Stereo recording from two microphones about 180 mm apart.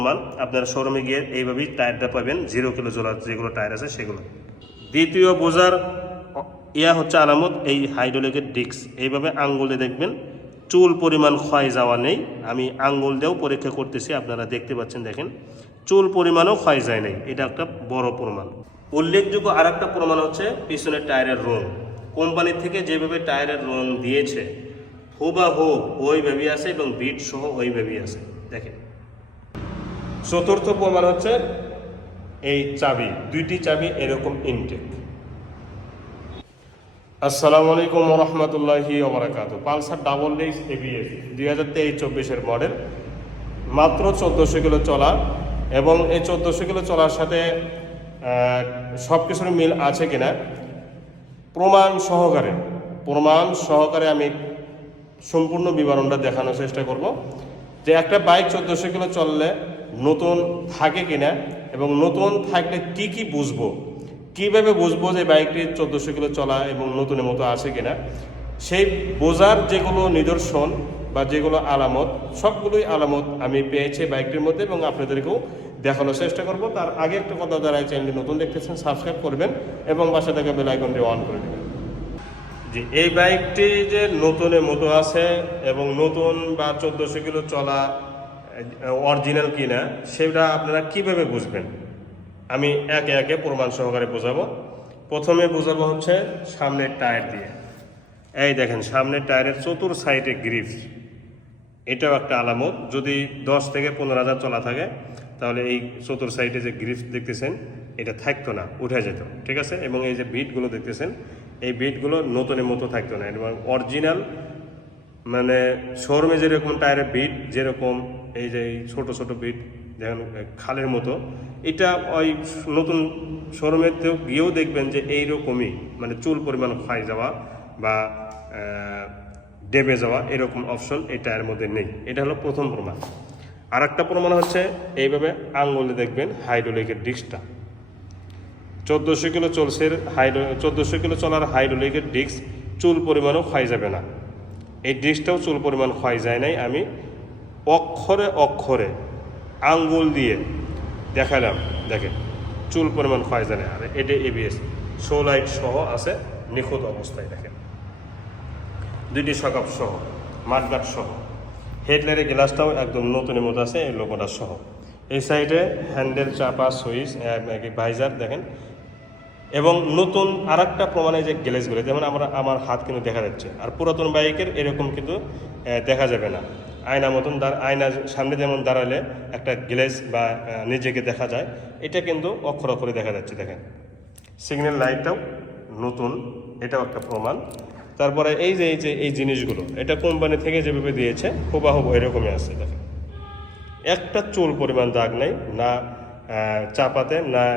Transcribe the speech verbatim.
মান আপনারা শোরুমে গিয়ে এইভাবেই টায়ারটা পাবেন জিরো কিলো জোলার যেগুলো টায়ার আছে সেগুলো। দ্বিতীয় বোঝার ইয়া হচ্ছে আলামত এই হাইড্রোলিকের ডিস্ক, এইভাবে আঙ্গুলে দেখবেন চুল পরিমাণ ক্ষয় যাওয়া নেই। আমি আঙ্গুল দিয়েও পরীক্ষা করতেছি, আপনারা দেখতে পাচ্ছেন, দেখেন চুল পরিমাণও ক্ষয় যায় নাই, এটা একটা বড় প্রমাণ। উল্লেখযোগ্য আর একটা প্রমাণ হচ্ছে পিছনের টায়ারের রং। কোম্পানি থেকে যেভাবে টায়ারের রং দিয়েছে হুবাহু ওইভাবেই আছে এবং বিট সহ ওইভাবেই আছে, দেখেন। চতুর্থ প্রমাণ হচ্ছে এই চাবি, দুইটি চাবি এরকম ইনটেক। আসসালামু আলাইকুম ওয়া রাহমাতুল্লাহি ওয়া বারাকাতুহু। পালসার ডাবল ডিস্ক এবিএস দুই হাজার তেইশ চব্বিশের মডেল, মাত্র চোদ্দোশো কিলো চলা, এবং এই চোদ্দোশো কিলো চলার সাথে সব কিছুর মিল আছে কিনা প্রমাণ সহকারে প্রমাণ সহকারে আমি সম্পূর্ণ বিবরণটা দেখানোর চেষ্টা করব, যে একটা বাইক চোদ্দোশো কিলো চললে নতুন থাকে কিনা, এবং নতুন থাকলে কি কি বুঝবো, কিভাবে বুঝবো যে বাইকটি চোদ্দোশো কিলো চলা এবং নতুনের মতো আছে কিনা, সেই বোঝার যেগুলো নিদর্শন বা যেগুলো আলামত, সবগুলোই আলামত আমি পেয়েছি বাইকটির মধ্যে এবং আপনাদেরকেও দেখানোর চেষ্টা করব। তার আগে একটা কথা, যারা এই চ্যানেলটি নতুন দেখতেছেন সাবস্ক্রাইব করবেন এবং পাশে থাকা বেল আইকনটি অন করে দেবেন। জি, এই বাইকটি যে নতুনের মতো আছে এবং নতুন বা চোদ্দোশো কিলো চলা অরিজিনাল কিনা সেটা আপনারা কিভাবে বুঝবেন, আমি একে একে প্রমাণ সহকারে বোঝাবো। প্রথমে বোঝাবো হচ্ছে সামনের টায়ার দিয়ে। এই দেখেন সামনের টায়ারের চতুর সাইডে গ্রিপ, এটাও একটা আলামত। যদি দশ থেকে পনেরো হাজার চলা থাকে তাহলে এই চতুর সাইডে যে গ্রিপ দেখতেছেন এটা থাকতো না, উঠে যেত, ঠিক আছে। এবং এই যে বিটগুলো দেখতেছেন এই বিটগুলো নতুনের মতো থাকতো না, এবং অরিজিনাল মানে শোরুমে যেরকম টায়ারের বিট যেরকম এই যে এই ছোটো ছোটো বিট দেখেন খালের মতো, এটা ওই নতুন শোরুমেতেও গিয়েও দেখবেন যে এইরকমই, মানে চুল পরিমাণ ক্ষয় যাওয়া বা ডেবে যাওয়া এরকম অপশন এই টায়ারের মধ্যে নেই। এটা হলো প্রথম প্রমাণ। আর একটা প্রমাণ হচ্ছে এইভাবে আঙ্গুলে দেখবেন হাইড্রোলিকের ডিস্কটা চোদ্দোশো কিলো চলছে, হাইড্রো চোদ্দোশো কিলো চলার হাইড্রোলিকের ডিস্ক চুল পরিমাণও ক্ষয় যাবে না, এই ডিস্কটাও চুল পরিমাণ ক্ষয় যায় নাই। আমি অক্ষরে অক্ষরে আঙ্গুল দিয়ে দেখালাম, দেখেন চুল পরিমাণ ক্ষয় যায় না। আর এটা এবিএস শো লাইট সহ আছে নিখুঁত অবস্থায়, দেখেন দুইটি সকাপ সহ মাঠগাট সহ, হেডলাইটের গ্লাসটাও একদম নতুনের মতো আছে এই লোগোটা সহ। এই সাইডে হ্যান্ডেল চাপা সুইচ ভাইজার দেখেন, এবং নতুন আর একটা প্রমাণে যে গ্লেসগুলো, যেমন আমরা আমার হাত কিন্তু দেখা যাচ্ছে, আর পুরাতন বাইকের এরকম কিন্তু দেখা যাবে না। আয়না মতন আয়নার সামনে যেমন দাঁড়ালে একটা গ্লেস বা নিজেকে দেখা যায়, এটা কিন্তু অক্ষর অক্ষরে দেখা যাচ্ছে, দেখেন সিগন্যাল লাইটটাও নতুন, এটাও একটা প্রমাণ। তারপরে এই যে এই যে এই জিনিসগুলো এটা কোম্পানি থেকে যেভাবে দিয়েছে হুবাহুব এরকমই আছে, দেখেন একটা চুল পরিমাণ দাগ নেই, না চাপাতে না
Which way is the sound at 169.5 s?
Centre (ahead or behind).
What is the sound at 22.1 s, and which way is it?
A man's voice, 5° left (ahead or behind).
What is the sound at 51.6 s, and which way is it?
A man's voice, centre (ahead or behind).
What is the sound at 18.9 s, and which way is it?
A man's voice, 10° right (ahead or behind).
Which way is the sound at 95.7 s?
25° left (ahead or behind).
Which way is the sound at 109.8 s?
10° left (ahead or behind).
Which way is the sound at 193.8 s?
5° left (ahead or behind).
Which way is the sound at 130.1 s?
10° left (ahead or behind).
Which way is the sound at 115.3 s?
10° left (ahead or behind).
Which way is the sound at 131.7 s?
Centre (ahead or behind).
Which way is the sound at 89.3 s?
15° left (ahead or behind).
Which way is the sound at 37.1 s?
Centre (ahead or behind).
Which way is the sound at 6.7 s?
5° left (ahead or behind).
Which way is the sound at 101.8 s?
5° left (ahead or behind).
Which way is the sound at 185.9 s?
15° left (ahead or behind).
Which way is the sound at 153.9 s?
Centre (ahead or behind).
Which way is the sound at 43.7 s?
5° right (ahead or behind).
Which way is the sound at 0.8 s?
10° left (ahead or behind).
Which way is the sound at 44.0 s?
Centre (ahead or behind).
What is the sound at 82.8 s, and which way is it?
Mantra, 5° left (ahead or behind).